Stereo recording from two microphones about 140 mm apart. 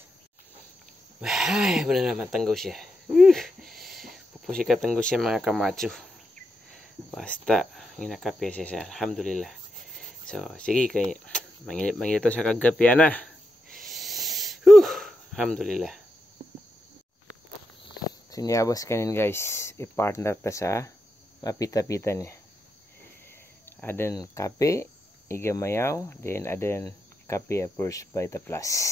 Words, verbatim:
Wah, benar naman tenggus ya. Uh, pupus ikan tenggus yang mga kamacho. Basta ginakape siya. Alhamdulillah. So, sige kay mangilip mangilip to sa kagabi ana. Huh, alhamdulillah. So, niyabas kanin guys, i-partner ta sa mapita-pita niya. Adan kape, iga mayaw, then adan kape first by the plus.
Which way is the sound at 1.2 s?
5° right (ahead or behind).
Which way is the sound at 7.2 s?
5° left (ahead or behind).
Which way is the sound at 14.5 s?
Centre (ahead or behind).